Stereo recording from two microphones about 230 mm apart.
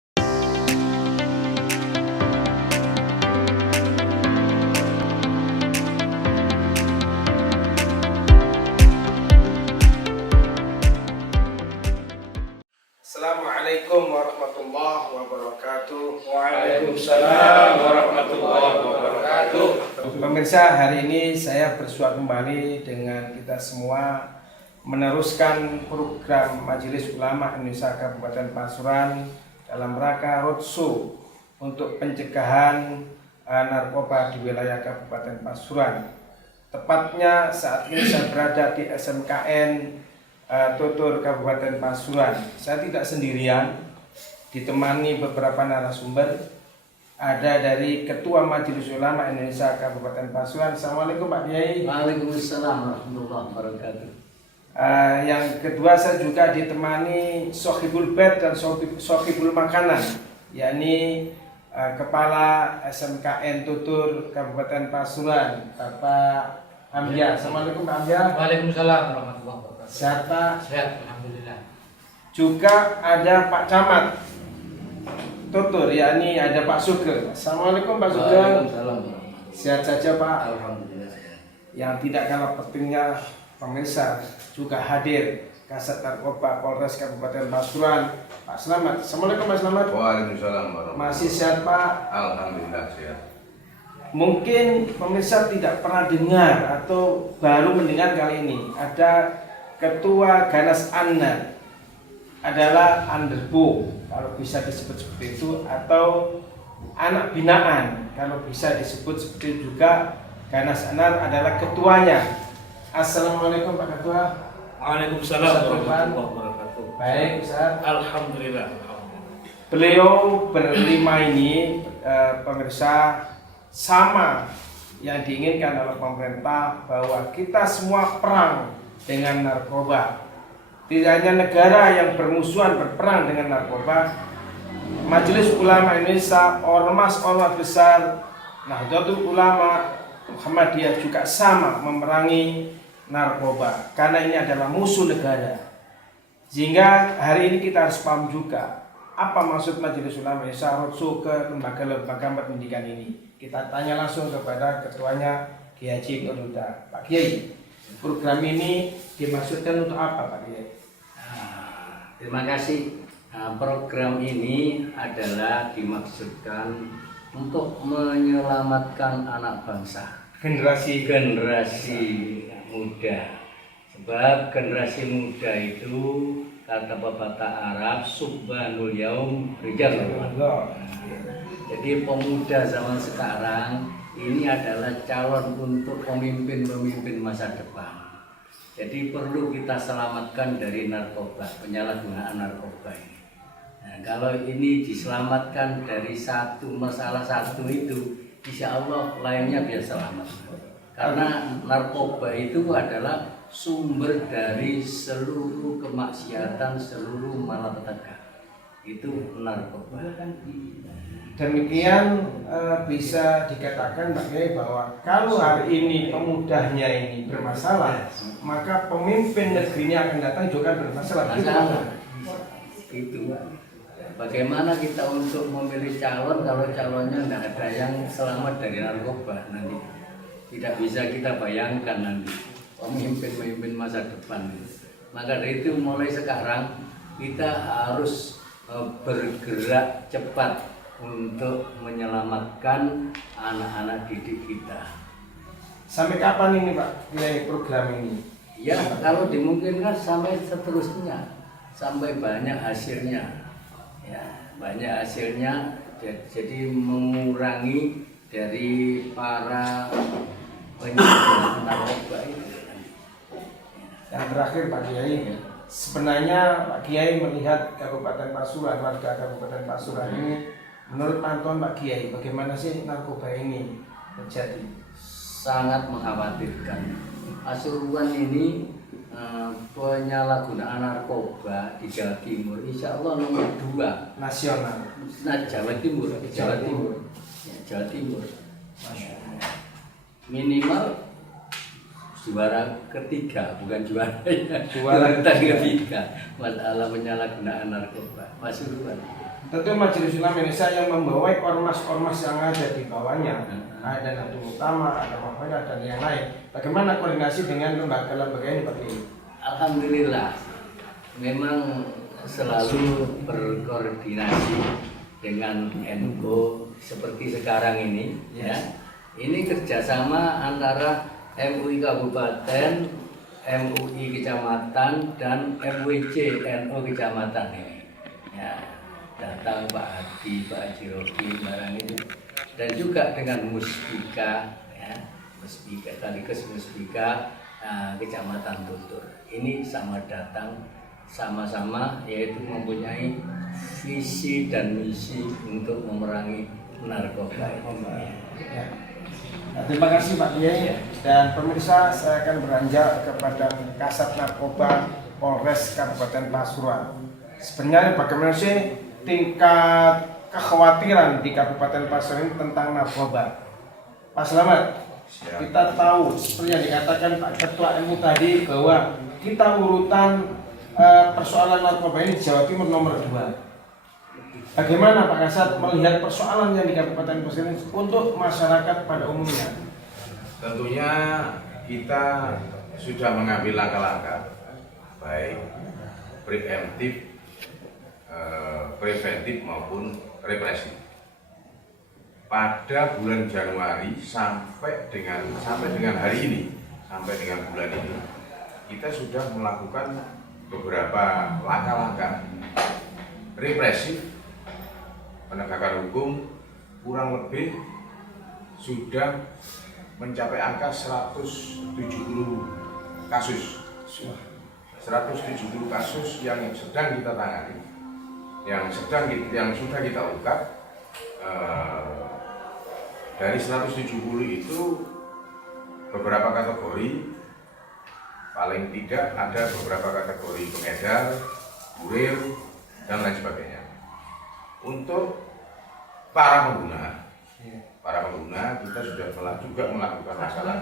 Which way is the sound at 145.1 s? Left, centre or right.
Centre.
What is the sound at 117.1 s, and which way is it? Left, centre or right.
Speech, centre.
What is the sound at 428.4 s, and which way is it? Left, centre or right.
A man's voice, centre.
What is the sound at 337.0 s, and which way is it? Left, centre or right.
Speech, centre.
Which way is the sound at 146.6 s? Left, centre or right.
Centre.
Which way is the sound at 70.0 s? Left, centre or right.
Centre.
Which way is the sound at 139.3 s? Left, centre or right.
Centre.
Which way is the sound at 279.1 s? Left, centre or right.
Centre.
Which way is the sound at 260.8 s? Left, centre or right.
Centre.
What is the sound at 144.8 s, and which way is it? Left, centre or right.
Speech, left.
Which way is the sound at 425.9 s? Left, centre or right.
Centre.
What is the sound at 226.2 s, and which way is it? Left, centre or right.
A man's voice, left.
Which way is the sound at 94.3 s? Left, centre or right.
Left.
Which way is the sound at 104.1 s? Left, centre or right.
Centre.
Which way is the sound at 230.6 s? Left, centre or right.
Centre.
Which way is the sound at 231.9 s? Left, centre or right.
Centre.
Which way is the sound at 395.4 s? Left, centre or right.
Centre.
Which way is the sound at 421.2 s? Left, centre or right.
Centre.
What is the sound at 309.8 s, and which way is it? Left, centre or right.
A man's voice, centre.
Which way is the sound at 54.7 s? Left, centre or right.
Centre.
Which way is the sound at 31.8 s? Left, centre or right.
Centre.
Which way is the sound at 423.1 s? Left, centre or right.
Centre.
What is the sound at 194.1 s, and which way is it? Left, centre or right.
Speech, centre.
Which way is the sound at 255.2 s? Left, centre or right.
Centre.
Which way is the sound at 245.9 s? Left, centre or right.
Centre.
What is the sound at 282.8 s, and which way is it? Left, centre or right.
Speech, left.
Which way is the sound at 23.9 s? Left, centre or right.
Centre.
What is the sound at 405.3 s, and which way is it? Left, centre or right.
A man's voice, centre.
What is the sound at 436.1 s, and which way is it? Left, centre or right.
A man's voice, centre.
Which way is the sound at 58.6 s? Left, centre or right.
Left.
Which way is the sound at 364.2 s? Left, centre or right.
Centre.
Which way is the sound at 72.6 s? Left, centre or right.
Centre.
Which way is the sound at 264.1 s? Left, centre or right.
Centre.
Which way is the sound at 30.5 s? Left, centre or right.
Left.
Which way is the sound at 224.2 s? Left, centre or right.
Centre.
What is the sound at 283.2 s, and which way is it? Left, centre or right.
A man's voice, centre.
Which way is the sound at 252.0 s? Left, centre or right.
Centre.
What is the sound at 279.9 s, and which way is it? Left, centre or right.
A man's voice, centre.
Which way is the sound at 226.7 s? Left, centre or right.
Centre.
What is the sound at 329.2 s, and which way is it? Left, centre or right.
Speech, centre.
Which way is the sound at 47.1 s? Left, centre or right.
Centre.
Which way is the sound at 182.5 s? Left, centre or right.
Centre.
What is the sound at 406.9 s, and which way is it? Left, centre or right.
A man's voice, centre.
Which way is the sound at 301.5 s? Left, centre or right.
Centre.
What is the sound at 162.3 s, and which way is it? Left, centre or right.
A man's voice, centre.